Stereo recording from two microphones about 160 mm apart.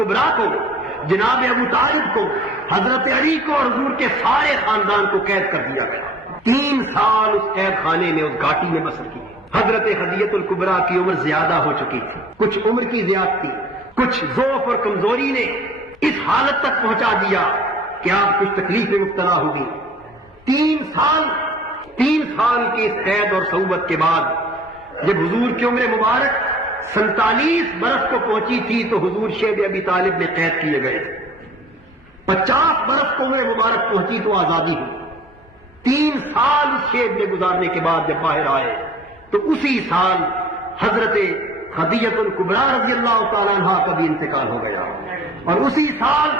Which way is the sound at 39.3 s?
Centre (ahead or behind).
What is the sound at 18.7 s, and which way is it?
A man's voice, 20° right (ahead or behind).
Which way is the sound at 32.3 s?
20° right (ahead or behind).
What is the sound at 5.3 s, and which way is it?
A man's voice, 15° right (ahead or behind).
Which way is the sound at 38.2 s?
15° left (ahead or behind).